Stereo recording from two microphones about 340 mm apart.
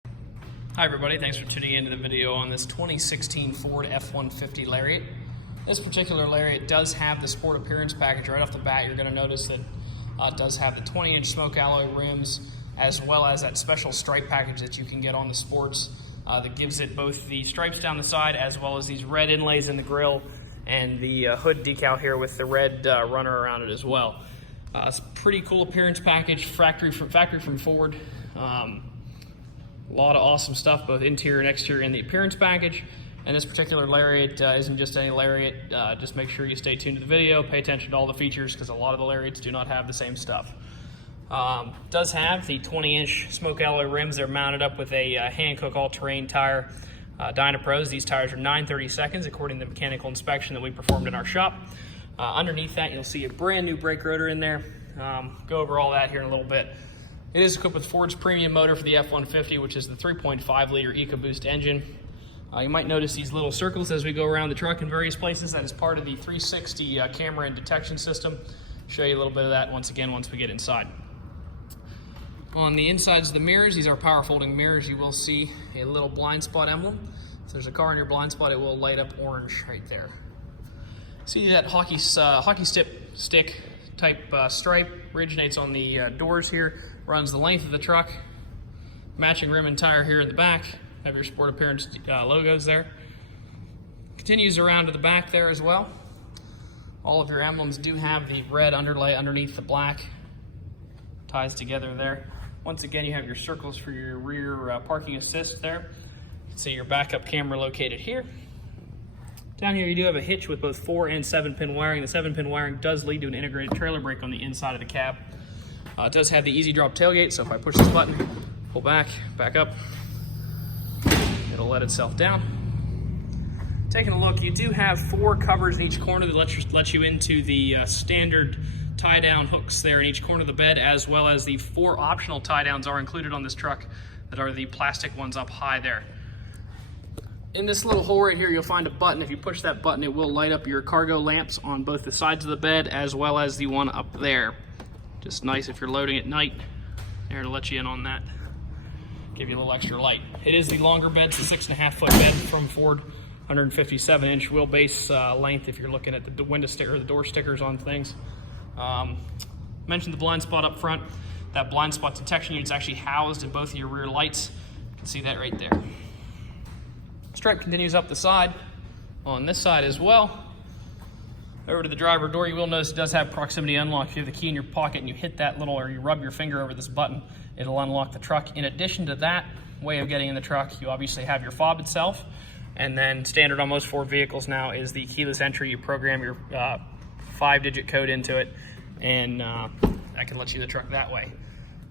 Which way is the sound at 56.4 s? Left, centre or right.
Centre.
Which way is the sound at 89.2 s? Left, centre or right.
Centre.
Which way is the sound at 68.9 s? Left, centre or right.
Centre.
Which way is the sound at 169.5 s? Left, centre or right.
Centre.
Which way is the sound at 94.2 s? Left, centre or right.
Centre.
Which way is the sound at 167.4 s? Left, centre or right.
Centre.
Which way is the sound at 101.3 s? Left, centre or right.
Centre.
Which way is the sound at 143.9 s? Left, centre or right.
Centre.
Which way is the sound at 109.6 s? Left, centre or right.
Centre.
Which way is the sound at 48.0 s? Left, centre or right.
Centre.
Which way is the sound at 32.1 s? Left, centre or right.
Centre.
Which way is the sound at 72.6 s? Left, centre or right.
Centre.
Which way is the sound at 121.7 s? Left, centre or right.
Centre.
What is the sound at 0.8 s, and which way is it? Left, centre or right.
A man's voice, centre.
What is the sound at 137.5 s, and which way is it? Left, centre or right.
Speech, centre.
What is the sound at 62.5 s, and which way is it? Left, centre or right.
A man's voice, centre.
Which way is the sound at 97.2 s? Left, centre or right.
Centre.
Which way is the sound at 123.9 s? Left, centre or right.
Centre.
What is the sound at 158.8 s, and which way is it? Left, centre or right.
A man's voice, centre.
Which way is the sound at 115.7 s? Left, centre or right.
Centre.